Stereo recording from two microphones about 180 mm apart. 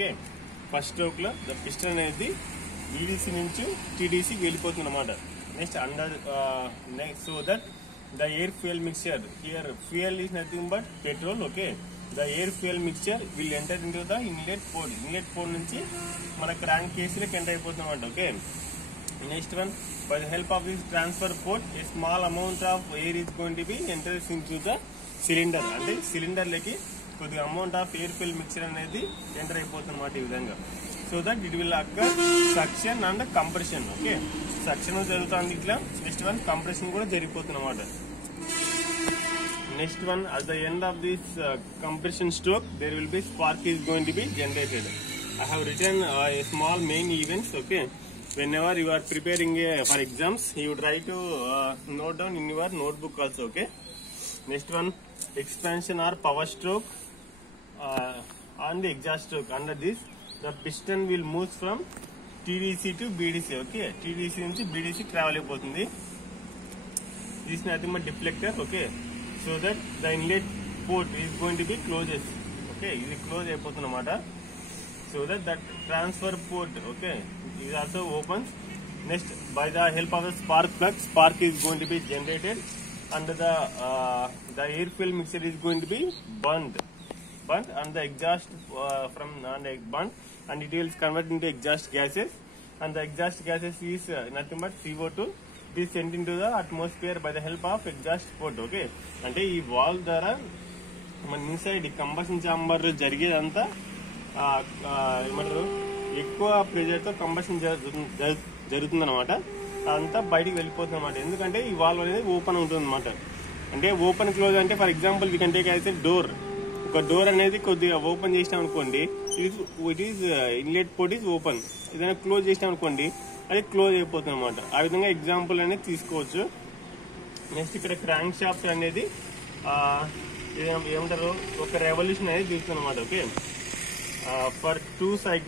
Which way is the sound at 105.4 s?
35° left (ahead or behind).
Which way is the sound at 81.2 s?
30° left (ahead or behind).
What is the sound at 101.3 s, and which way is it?
Speech, 45° left (ahead or behind).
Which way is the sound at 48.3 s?
60° left (ahead or behind).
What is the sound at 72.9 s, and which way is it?
Speech, 15° left (ahead or behind).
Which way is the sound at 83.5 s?
15° left (ahead or behind).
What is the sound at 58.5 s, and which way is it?
Speech, 20° left (ahead or behind).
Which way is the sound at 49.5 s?
35° left (ahead or behind).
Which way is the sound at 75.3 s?
15° left (ahead or behind).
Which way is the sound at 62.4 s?
10° left (ahead or behind).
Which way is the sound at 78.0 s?
30° left (ahead or behind).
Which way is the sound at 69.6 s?
25° left (ahead or behind).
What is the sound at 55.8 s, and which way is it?
Speech, 25° left (ahead or behind).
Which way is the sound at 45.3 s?
35° left (ahead or behind).